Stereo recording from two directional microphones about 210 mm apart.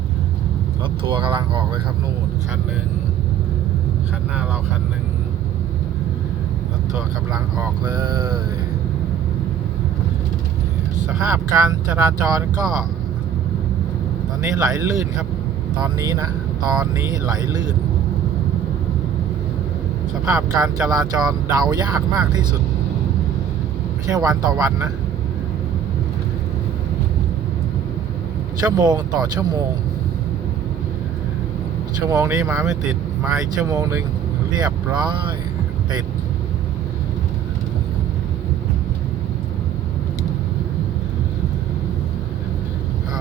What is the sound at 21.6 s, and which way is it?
Speech, 20° right (ahead or behind).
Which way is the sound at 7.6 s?
20° right (ahead or behind).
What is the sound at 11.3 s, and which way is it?
Speech, 15° right (ahead or behind).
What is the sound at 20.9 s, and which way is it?
Speech, 15° right (ahead or behind).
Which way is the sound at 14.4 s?
15° right (ahead or behind).